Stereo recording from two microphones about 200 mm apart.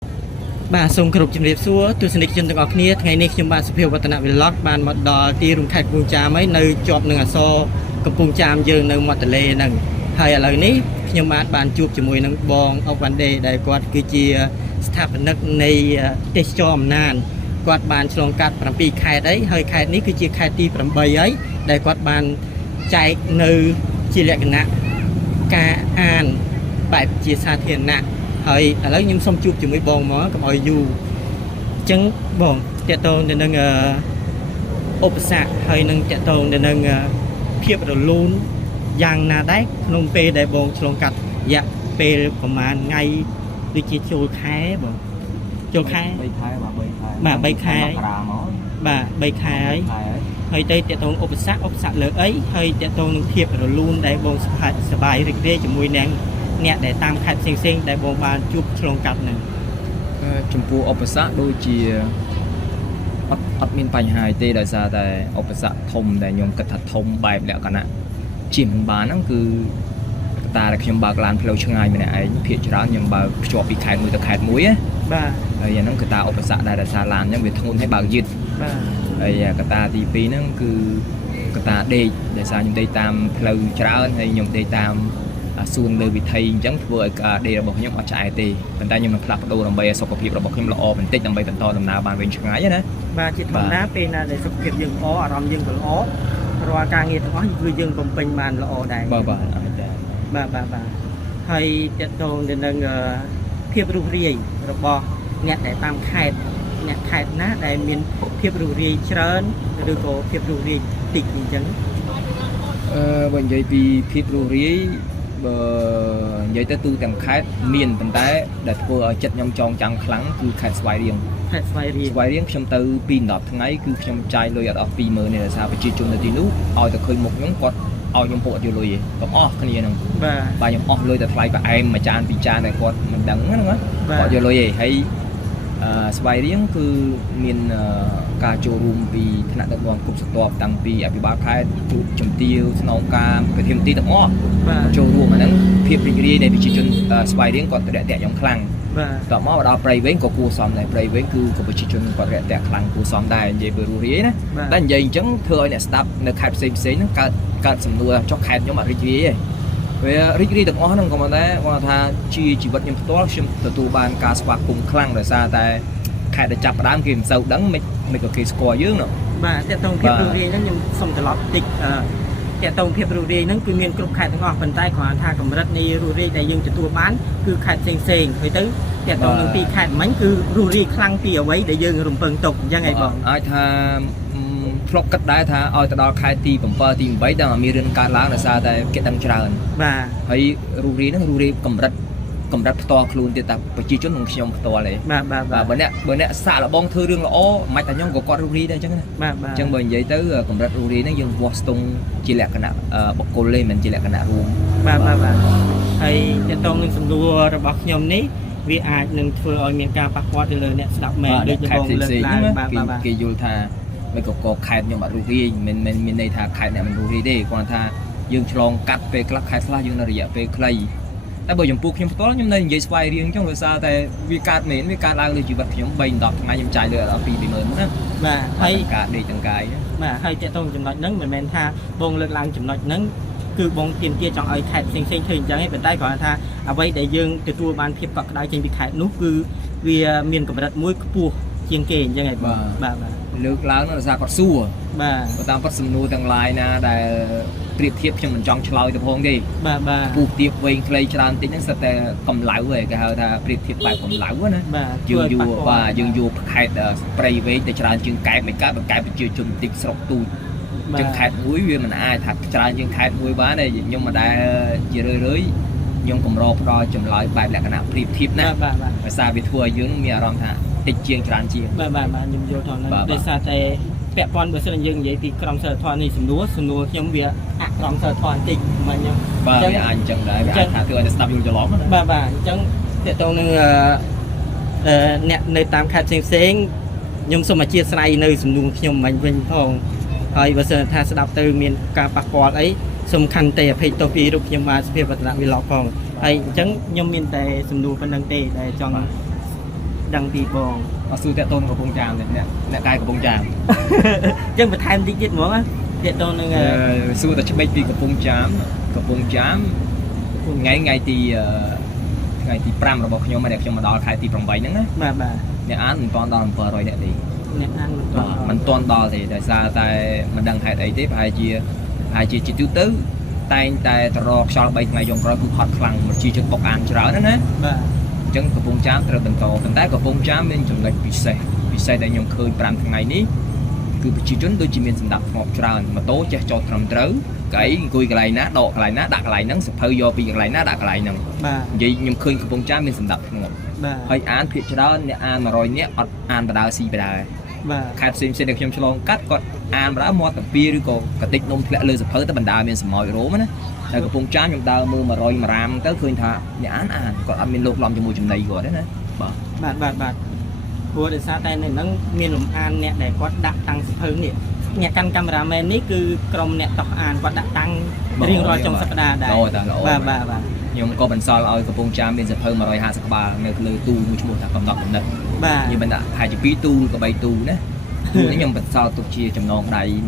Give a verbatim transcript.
bà sông khởi chìm đẹp xúa tôi xin chân từng ngọc nia ngày nay chúng bạn sẽ phiêu vào tận nạp vlog bàn một đò ti rung khạch buông trà mấy nơi chọp nương so cầm buông trà dương nơi mặt lề nằng hay là ní nhưng mà bạn chụp cho mùi nâng bong ông vấn đề đại quạt cứ chia tháp nước này tết cho nàn quạt bàn trong cát làm pi khai đấy hơi khai ní cứ chia khai ti làm bầy ấy đại quạt bàn chạy nơi chia lệ nặng ca an bài chia xa thiền nặng hơi ở lấy nhưng xong chụp cho mấy bong nó cầm oi du trứng bong tẹt tôn để nâng ốp sạc hơi nâng tẹt tôn để nâng khiếp rồi luôn giang na đấy nông pe đại bong trong cát dạ peประมาณngay đi chia châu khai bong châu khai mà bay khai bà bay khai ấy hơi tây tẹt tôn ốp sạc ốp sạc lỡ ấy hơi tẹt tôn khiếp rồi luôn đại bong sờ bài rực rê cho mùi nén nè để tam khai sinh sinh đại bong bàn chụp trong cát này chủng phu ốp sạc đôi chia ấp ấp miền Tây hai tây đại sa tại ốp sạc thông đại nhung cật thật thông bài lẹ cả nè chìm bán nó cứ ta là nhung bạc lan phèo chung ngày mình này phía trước nhung bạc cho bị khai người ta khai muối á bây giờ nó cứ ta ốp sạc đại đại sa lan nhưng việc thôn hay bạc dịt bây giờ cái ta thì pí nó cứ cái ta đi đại sa nhung tây tam phèo trán hay nhung tây tam xuân nơi bị thay chẳng vừa cả đây là bậc nhóm ở trại thì người ta nhưng mà làm đồ làm bày sọc cọp là bậc nhóm lọ mình tích làm bày tận to làm nào bàn về chuyện ấy đấy và chỉ thằng đá bên là để sọc cọp dừng ó ở trong dừng của ó rồi càng nghe có người dừng cùng bình bàn lọ này bà bà bà bà bà hay chất tôn để nâng thiệp rù rì rồi bò nhặt để tam khai nhặt khai nát để miền thiệp rù rì trơn rồi có thiệp rù rì tịch gì chẳng bên dưới vì thiệp rù rì vậy tới tu tầm khai miền tầm té đặt vừa chất nhom tròn trắng kháng cứ khai xoay riêng xoay riêng trong từ pin đọt thằng ấy cứ trong chai lôi ở pin mờ này là sao phải chia chung là tí nút oi từ khơi một nhóm quạt oi nhóm bộ vô lôi còn o cái gì nè ba nhóm o lôi từ fly và em mà chan bị chan này quạt mình đắng nó họ vô lôi hay xoay riêng cứ miền cà chua rum vì thằng nào được đoàn cục sập tọp tăng vì ở bị ba khai chụp chấm tiêu nấu cam cái thêm tí tầm o chua rum mà nó phiền bình đi này bị chỉ chân xoay riêng còn để tẹt giống khlang tọm o vào đây với có cua xóm này play với cứ có bị chỉ chân còn để tẹt khlang cua xóm đài về vừa rúi đấy đánh dây trắng thừa này stop nó khai xem xem nó cắt cắt sầm nua cho khai nhóm mà rít ấy về rít đi tầm o nó còn mà đấy còn tha chi chỉ vật nhầm to xem từ tu ban cá spa cùng khlang rồi xa tại khai để chặt đám kìm sâu đắng mình mình có kỳ score dưới nữa mà tẹt tông phiệp rùi nó nhưng xong từ lọt tịch tẹt tông phiệp rùi nó cứ miền cục khaiทั้งออกphần tayของทางกับรัฐในrùiในยังจะตัวบ้านคือkhaiเซ็งเซ็งเฮ้ยตื้อตแตตรงปีkhaiมันคือrùiคลั่งปีเอาไว้đểยังรวมเปิงตกยังไงบอกไอ้ท่าพลอกกัดได้ท่าเอาแต่ดอกkhaiตีผมเปิดตีไว้ดังมีเรื่องการล้างแต่ซาแต่เกิดดังเจริญเฮ้ยrùiนั่งrùiกำรัฐ cầm đặt to luôn thì ta phải chỉ chốn không nhom to này và bữa nè bữa nè xả là bong thư đương là ó máy ta nhom của con ruri đây chắc nè chẳng bởi vậy tới cầm đặt ruri nó dùng Boston chỉ là cái nào bọc cô lên mình chỉ là cái nào luôn ba ba ba hay cho tông lên sầm đua rồi bọc nhom ní vì ai đừng phơi ở miền Cao bắc qua từ lời nè đọc mẹ được cho bong lên ba ba ba cái du tha mấy cục cột khai nhưng mà ruri mình mình mình đây thà khai này mình ruri đi còn thà dương tròn cắt về các khai là dương là gì về clayแต่บ่ยมปลูกยมต้นยมในยี่สไปเรียงจังเลยซาแต่วิการเหม็นวิการล้างเลยจีบัดยมใบดอกงานยมใจเลยเอาปีไปเหมือนมั้งมาให้การดีจังไกมาให้เจ้าต้องจำนวนนั้นเหมือนแมนท่าบงเลือกล้างจำนวนนั้นคือบงเตรียมเตี้ยจังไอ้ไข่เซ็งเซ็งถึงจะให้เป็นได้ก่อนท่าเอาไว้แต่ยังแต่ตัวบานเพียบกับได้จริงวิไข่นู้คือเวียเมียนกับระดับมุ้ยปูเชียงเก่งยังไงบ้างบ้าเลือกล้างนั่นซากอดสู้บ้าตามพัสดุต่างลายนะแต่เปรียบเทียบอย่างมันจ้องชะลอยแต่พงดีบ้าบ้าปูเทียบเวงเคยชานตินั่นสแต่กำไหลเว้ยก็เขาถ้าเปรียบเทียบไปกำไหลวะนะยืนอยู่ว่ายืนอยู่ไข่แต่สเปรย์เวงแต่ชานจึงไก่ไม่กล้าแบบไก่ไปจืดจุ่มติดสกตูจึงไข่มุ้ยเวียมันอายถักชานจึงไข่มุ้ยบ้าเนี่ยยมมาได้เยอะเลยยมกำรอพอจำลอยไปแหละขนาดเปรียบเทียบนะภาษาวิทัวยืนมีอารมณ์ท่าติดเชียงชานเชียงบ้าบ้าบ้ายมโยทอนนั้นโดยซาแต่แปะปอนเบอร์เซนยังใหญ่ปีกรองเสือทอนนี่สมรู้สมรู้ยังเบียร์อ่ะกรองเสือทอนติดมันยังบ้าไม่อ่านจังได้ไม่อ่านหาตัวจะสตาร์ทอยู่จะล้อมบ้าบ้าจังแต่ตรงนึงเอ่อเอ่อเนี่ยในตามคาเซ็งเซ็งยมสมัยเชียร์สไลในสมรู้ยมมันเป็นทองไอ้เบอร์เซนท่าสดับตื่นมีการปักปอนไอ้สมคัญแต่เพย์ตัวปีรูปยมมาสเปียร์ปัตตาวิลล์ฟองไอ้จังยมมีแต่สมรู้เป็นดังเตะแต่จังดังปีบองมาสู้แต่ต้นกับพงจามเนี่ยเนี่ยกายกับพงจามยังไปทำดิจิตมั้งแต่ต้นนึงสู้แต่ชั่วโมงปีกับพงจามกับพงจามไงไงตีไงตีปรามเราบอกยมมาเด็กยมมาดอลใครตีปรำใบนั่นนะมาบ่าเนี่ยอ่านมันตอนดอลมันเปิดรอยเนี่ยดีเนี่ยอ่านมันตอนดอลthì tại sao tại mình đăng hai đấy tiếp hai chia hai chia chỉ tiêu tứ tay tay trò sau bảy ngày dùng rồi cũng hoạt khẳng một chi chừng bọc ăn trở nữa nèจังกับพงจ้ามแต่ตั้งโตตั้งแต่กับพงจ้ามเป็นจุดเล็กพิเศษพิเศษได้ยังเคยปรามทางไงนี้คือชีวิตโดยจีเมียนสำหรับหอบจานมาโต๊ะจะจอดทำเต้าไก่กุยกระไรนะดอกกระไรนะดักกระไรนั่งสับเพย์ยอปีกระไรนะดักกระไรนั่งยี่ยังเคยกับพงจ้ามเป็นสำหรับหอบให้อ่านผิดจานเนี่ยอ่านมารอยเนี่ยอ่านไปได้ซีไปได้ขาดซิมเซนเด็กยมฉลองกัดก็อ่านไปแล้วมอตปีหรือก็กระติกนมเลือดสับเพย์แต่บรรดาเป็นสมอยรู้มั้ยนะแต่กับพงจ้ามยังดาวมือมารอยมารามก็เคยท่าเนี่ยอ่านอ่านก็อ่านเป็นโลกลมจมูกจมูกในก่อนได้นะบาดบาดบาดหัวเดือดซาแต่เนี่ยนั่งมีหลุมอ่านเนี่ยแต่ก็ดักตังสับเพย์เนี่ยเนี่ยการกำราแมนนี่คือกรมเนี่ยต่ออ่านก็ดักตังเรียงรอยจงสัปดาห์ได้บาดบาดบาดยมก็เป็นซอยเอากับพงจ้ามเป็นสับเพย์มารอยห้าสักบาทเนี่ยคือตู้มือจมูกถักกำดอกกำดักนี่มันอะหายจากปีตู้กับใบตู้นะนี่ยมเป็นซอยตุกเชียจำนองใด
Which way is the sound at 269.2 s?
50° left (ahead or behind).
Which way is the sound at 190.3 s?
55° left (ahead or behind).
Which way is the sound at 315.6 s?
50° left (ahead or behind).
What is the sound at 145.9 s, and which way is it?
Speech, 50° left (ahead or behind).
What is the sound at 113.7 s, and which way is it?
Speech, 50° left (ahead or behind).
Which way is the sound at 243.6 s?
50° left (ahead or behind).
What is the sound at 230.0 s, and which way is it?
Speech, 20° left (ahead or behind).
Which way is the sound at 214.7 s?
45° left (ahead or behind).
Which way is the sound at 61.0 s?
50° left (ahead or behind).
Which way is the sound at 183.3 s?
55° left (ahead or behind).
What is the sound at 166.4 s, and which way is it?
Speech, 50° left (ahead or behind).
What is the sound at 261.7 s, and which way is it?
Speech, 45° left (ahead or behind).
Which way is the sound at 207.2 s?
45° left (ahead or behind).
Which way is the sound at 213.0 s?
45° left (ahead or behind).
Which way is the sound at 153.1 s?
50° left (ahead or behind).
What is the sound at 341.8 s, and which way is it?
Speech, 55° left (ahead or behind).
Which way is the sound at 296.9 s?
20° left (ahead or behind).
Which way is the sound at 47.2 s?
40° left (ahead or behind).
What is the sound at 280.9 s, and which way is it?
Speech, 45° left (ahead or behind).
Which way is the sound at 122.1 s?
45° left (ahead or behind).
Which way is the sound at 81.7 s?
50° left (ahead or behind).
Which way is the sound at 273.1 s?
30° left (ahead or behind).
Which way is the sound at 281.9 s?
30° left (ahead or behind).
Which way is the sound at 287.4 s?
55° left (ahead or behind).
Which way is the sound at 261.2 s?
45° left (ahead or behind).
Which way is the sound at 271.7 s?
30° left (ahead or behind).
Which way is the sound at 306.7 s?
55° left (ahead or behind).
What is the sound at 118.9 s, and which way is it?
Speech, 50° left (ahead or behind).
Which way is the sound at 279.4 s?
40° left (ahead or behind).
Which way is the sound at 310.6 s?
55° left (ahead or behind).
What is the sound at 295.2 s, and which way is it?
Speech, 50° left (ahead or behind).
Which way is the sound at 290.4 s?
50° left (ahead or behind).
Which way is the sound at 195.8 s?
50° left (ahead or behind).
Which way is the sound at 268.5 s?
25° left (ahead or behind).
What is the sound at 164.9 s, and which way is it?
Speech, 50° left (ahead or behind).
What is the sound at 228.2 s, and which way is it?
Speech, 20° left (ahead or behind).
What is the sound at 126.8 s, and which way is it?
Speech, 50° left (ahead or behind).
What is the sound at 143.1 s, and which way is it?
Speech, 50° left (ahead or behind).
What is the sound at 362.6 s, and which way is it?
Speech, 20° left (ahead or behind).